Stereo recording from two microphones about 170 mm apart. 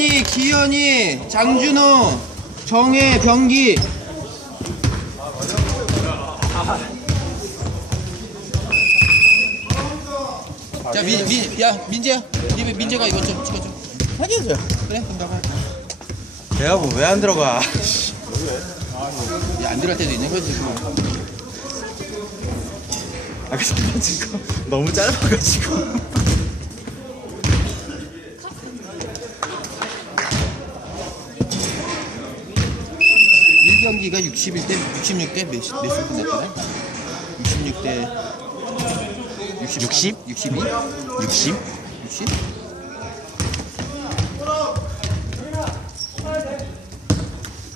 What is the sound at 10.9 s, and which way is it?
A man's voice, 45° right (ahead or behind).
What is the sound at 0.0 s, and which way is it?
A man's voice, 60° right (ahead or behind).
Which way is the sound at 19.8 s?
55° right (ahead or behind).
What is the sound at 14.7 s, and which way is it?
Speech, 55° right (ahead or behind).